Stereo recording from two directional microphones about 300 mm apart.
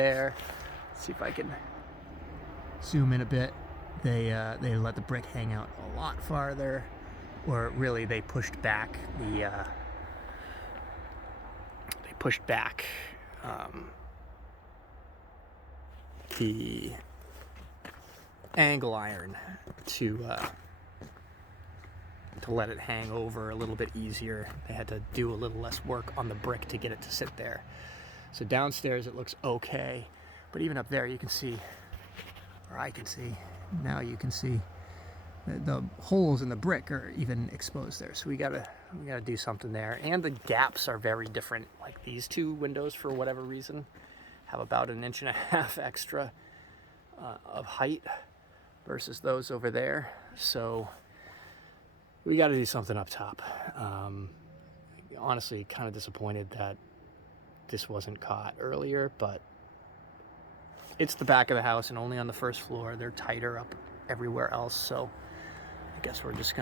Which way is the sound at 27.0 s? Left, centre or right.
Centre.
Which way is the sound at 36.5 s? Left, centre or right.
Centre.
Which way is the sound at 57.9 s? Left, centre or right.
Right.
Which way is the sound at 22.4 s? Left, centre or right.
Centre.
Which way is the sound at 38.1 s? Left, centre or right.
Centre.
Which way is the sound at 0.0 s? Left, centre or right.
Centre.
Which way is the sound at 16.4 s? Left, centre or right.
Right.